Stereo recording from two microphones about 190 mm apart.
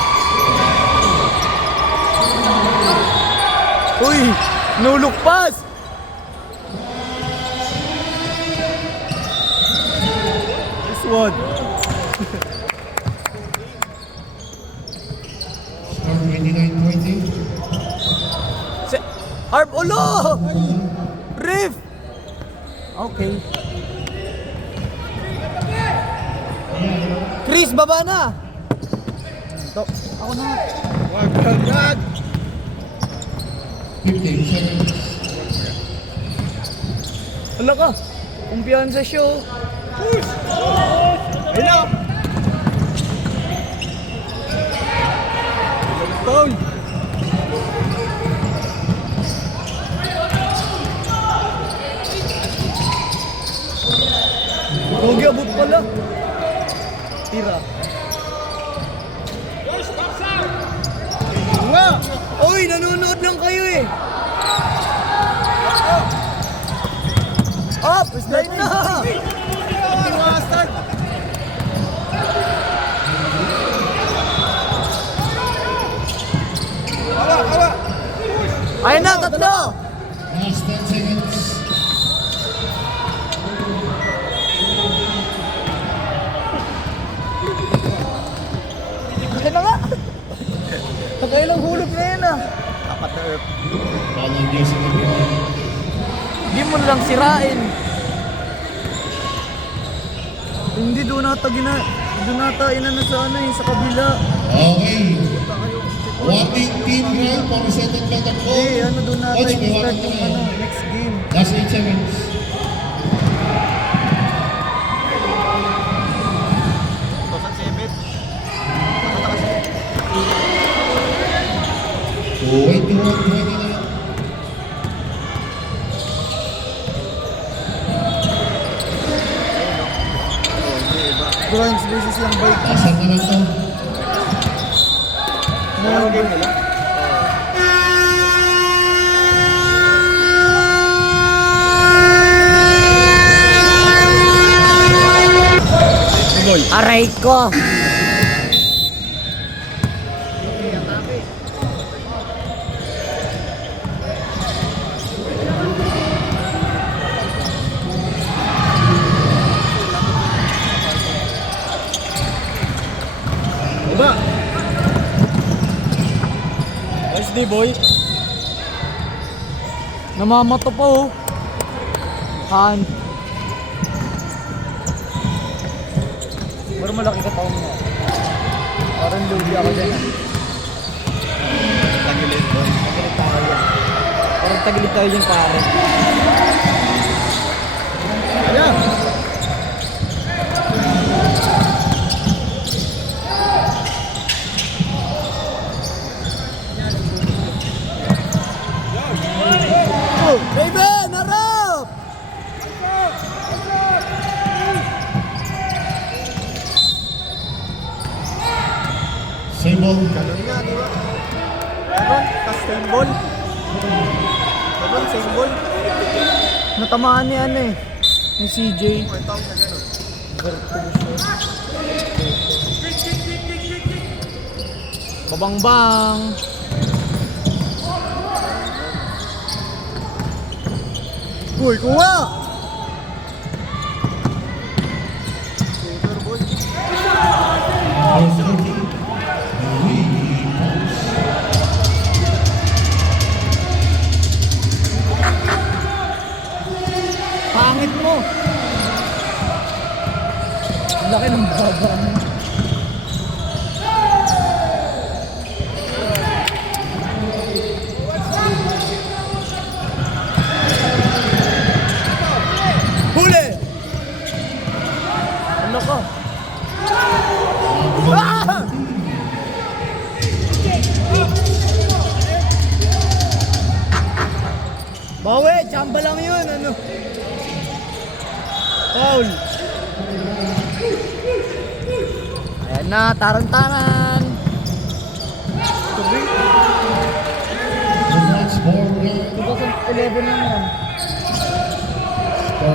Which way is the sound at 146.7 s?
5° right (ahead or behind).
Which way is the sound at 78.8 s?
5° right (ahead or behind).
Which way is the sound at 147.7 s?
Centre (ahead or behind).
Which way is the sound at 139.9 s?
5° right (ahead or behind).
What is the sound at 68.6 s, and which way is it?
A man's voice, 5° right (ahead or behind).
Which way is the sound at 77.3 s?
40° left (ahead or behind).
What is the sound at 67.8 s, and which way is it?
Speech, 15° left (ahead or behind).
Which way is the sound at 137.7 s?
40° right (ahead or behind).